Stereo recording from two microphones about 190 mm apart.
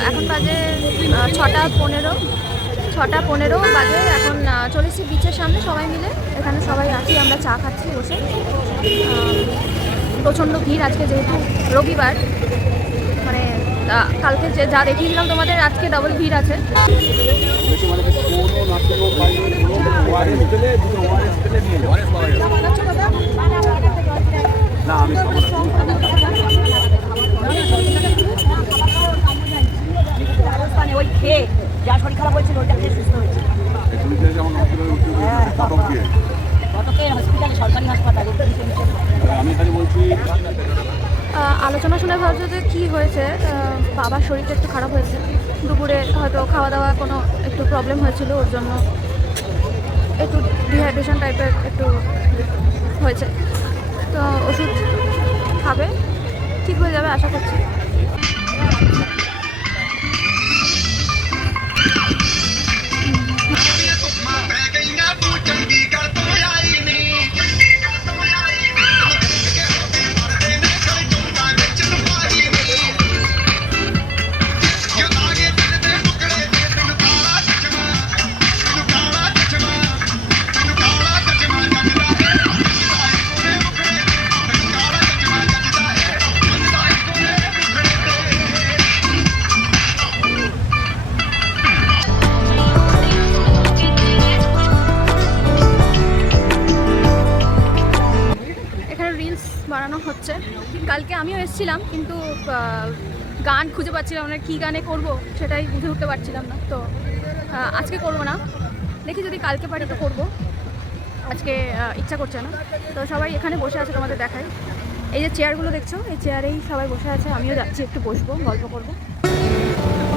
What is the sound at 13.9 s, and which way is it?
Speech, centre (ahead or behind).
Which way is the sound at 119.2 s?
Centre (ahead or behind).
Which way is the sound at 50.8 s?
Centre (ahead or behind).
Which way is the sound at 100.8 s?
5° right (ahead or behind).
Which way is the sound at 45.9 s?
10° right (ahead or behind).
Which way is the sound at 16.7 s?
30° left (ahead or behind).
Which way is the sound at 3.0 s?
Centre (ahead or behind).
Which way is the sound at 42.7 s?
5° right (ahead or behind).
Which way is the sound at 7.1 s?
65° right (ahead or behind).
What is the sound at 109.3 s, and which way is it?
Speech, centre (ahead or behind).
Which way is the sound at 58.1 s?
5° right (ahead or behind).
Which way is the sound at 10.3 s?
Centre (ahead or behind).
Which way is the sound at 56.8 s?
5° right (ahead or behind).